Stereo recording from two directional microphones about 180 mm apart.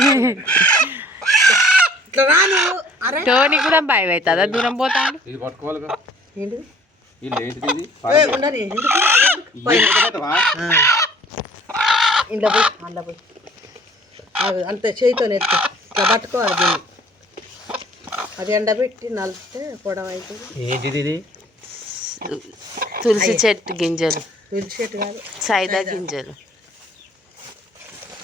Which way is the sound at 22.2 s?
55° right (ahead or behind).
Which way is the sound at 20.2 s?
20° left (ahead or behind).